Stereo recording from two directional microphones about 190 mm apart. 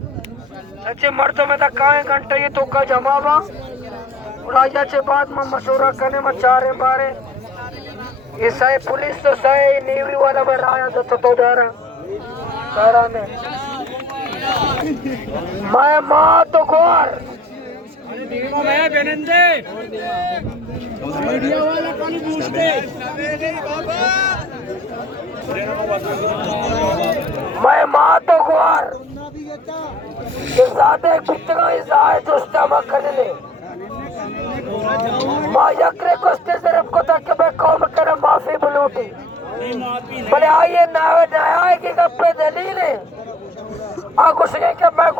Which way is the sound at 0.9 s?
30° right (ahead or behind).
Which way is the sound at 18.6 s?
55° right (ahead or behind).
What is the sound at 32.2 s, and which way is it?
Speech, 10° right (ahead or behind).